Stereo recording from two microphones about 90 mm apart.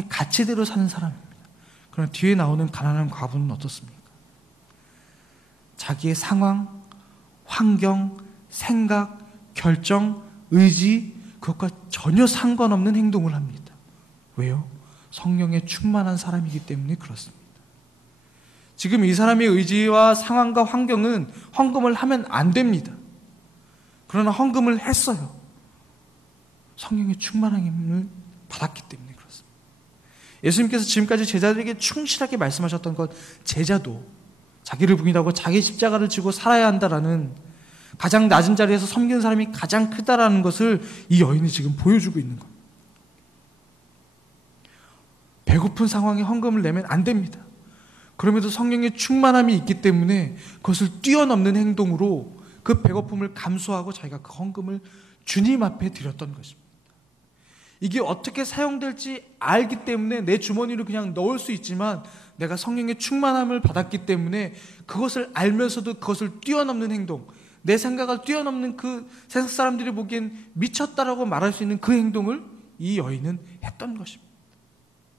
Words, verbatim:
가치대로 사는 사람입니다. 그러나 뒤에 나오는 가난한 과부는 어떻습니까? 자기의 상황, 환경, 생각, 결정, 의지, 그것과 전혀 상관없는 행동을 합니다. 왜요? 성령에 충만한 사람이기 때문에 그렇습니다. 지금 이 사람의 의지와 상황과 환경은 헌금을 하면 안 됩니다. 그러나 헌금을 했어요. 성령의 충만함을 받았기 때문에 그렇습니다. 예수님께서 지금까지 제자들에게 충실하게 말씀하셨던 것, 제자도 자기를 부인하고 자기 십자가를 지고 살아야 한다라는, 가장 낮은 자리에서 섬기는 사람이 가장 크다라는 것을 이 여인이 지금 보여주고 있는 겁니다. 배고픈 상황에 헌금을 내면 안 됩니다. 그럼에도 성령의 충만함이 있기 때문에 그것을 뛰어넘는 행동으로 그 배고픔을 감수하고 자기가 그 헌금을 주님 앞에 드렸던 것입니다. 이게 어떻게 사용될지 알기 때문에 내 주머니로 그냥 넣을 수 있지만, 내가 성령의 충만함을 받았기 때문에 그것을 알면서도 그것을 뛰어넘는 행동, 내 생각을 뛰어넘는, 그 세상 사람들이 보기엔 미쳤다라고 말할 수 있는 그 행동을 이 여인은 했던 것입니다.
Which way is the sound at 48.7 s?
Centre (ahead or behind).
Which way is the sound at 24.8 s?
25° left (ahead or behind).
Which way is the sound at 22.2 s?
10° left (ahead or behind).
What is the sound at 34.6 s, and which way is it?
A man's voice, 5° right (ahead or behind).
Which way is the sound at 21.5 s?
15° right (ahead or behind).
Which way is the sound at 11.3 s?
5° left (ahead or behind).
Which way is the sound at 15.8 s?
5° right (ahead or behind).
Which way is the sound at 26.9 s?
15° right (ahead or behind).